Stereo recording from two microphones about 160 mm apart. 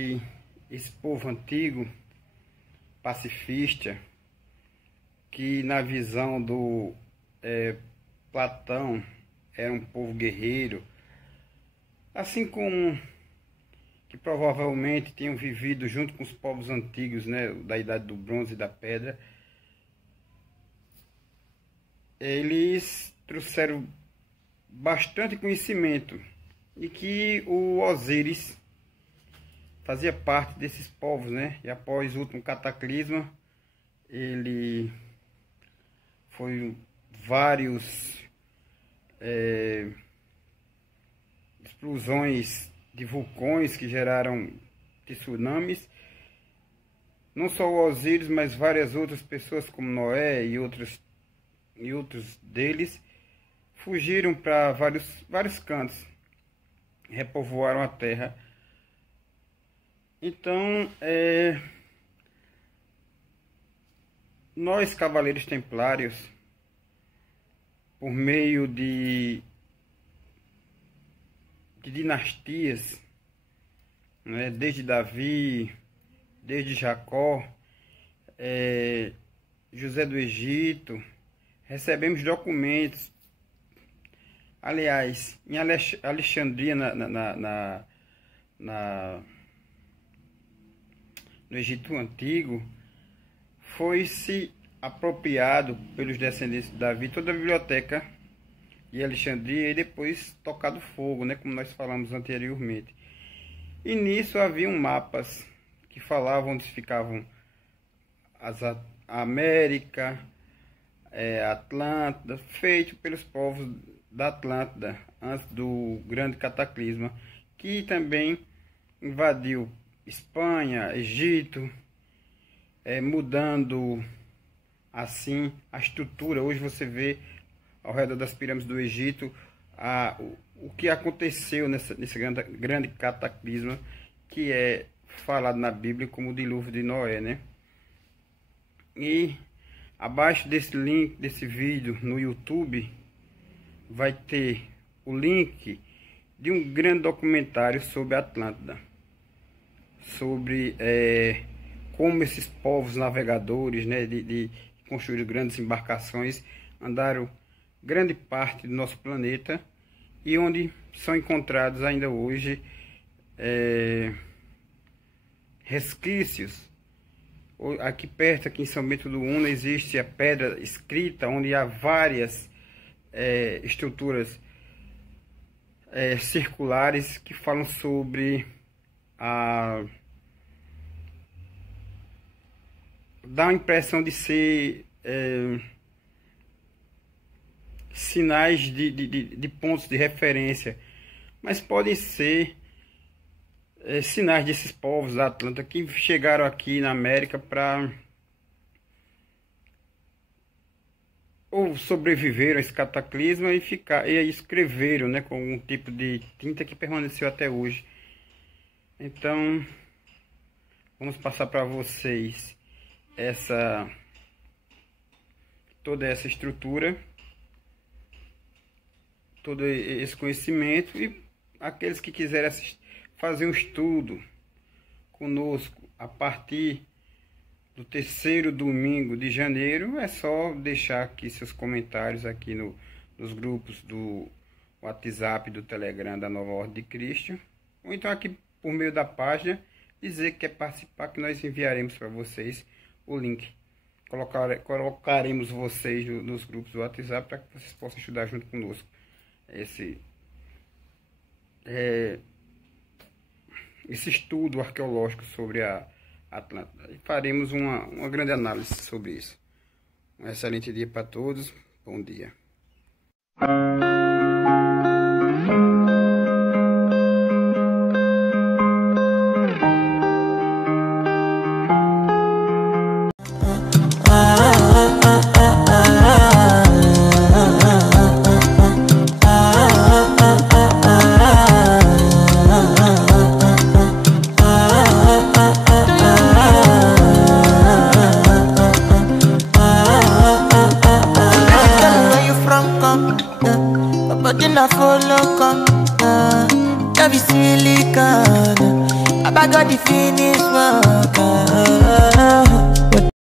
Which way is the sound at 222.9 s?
10° left (ahead or behind).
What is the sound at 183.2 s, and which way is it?
Speech, 15° left (ahead or behind).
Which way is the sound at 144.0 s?
15° left (ahead or behind).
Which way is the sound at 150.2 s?
15° left (ahead or behind).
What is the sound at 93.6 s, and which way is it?
Speech, 10° left (ahead or behind).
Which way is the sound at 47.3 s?
10° left (ahead or behind).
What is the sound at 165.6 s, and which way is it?
Speech, 15° left (ahead or behind).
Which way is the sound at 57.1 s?
10° left (ahead or behind).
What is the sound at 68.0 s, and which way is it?
A man's voice, 10° left (ahead or behind).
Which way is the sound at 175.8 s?
10° left (ahead or behind).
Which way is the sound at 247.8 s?
Centre (ahead or behind).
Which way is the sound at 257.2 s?
10° left (ahead or behind).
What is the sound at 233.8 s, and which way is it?
Speech, 15° left (ahead or behind).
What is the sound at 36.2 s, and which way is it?
Speech, 15° left (ahead or behind).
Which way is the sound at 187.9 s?
15° left (ahead or behind).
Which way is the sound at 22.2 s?
10° left (ahead or behind).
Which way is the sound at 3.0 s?
10° left (ahead or behind).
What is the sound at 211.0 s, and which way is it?
Speech, 10° left (ahead or behind).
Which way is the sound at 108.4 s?
15° left (ahead or behind).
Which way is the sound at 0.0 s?
10° left (ahead or behind).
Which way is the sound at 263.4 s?
Centre (ahead or behind).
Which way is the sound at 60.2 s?
15° left (ahead or behind).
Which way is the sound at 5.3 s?
10° left (ahead or behind).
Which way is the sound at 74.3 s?
15° left (ahead or behind).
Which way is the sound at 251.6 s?
10° left (ahead or behind).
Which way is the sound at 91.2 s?
15° left (ahead or behind).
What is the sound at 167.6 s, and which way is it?
Speech, 15° left (ahead or behind).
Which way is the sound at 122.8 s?
10° left (ahead or behind).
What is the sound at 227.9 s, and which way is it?
Speech, 20° left (ahead or behind).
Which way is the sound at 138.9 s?
15° left (ahead or behind).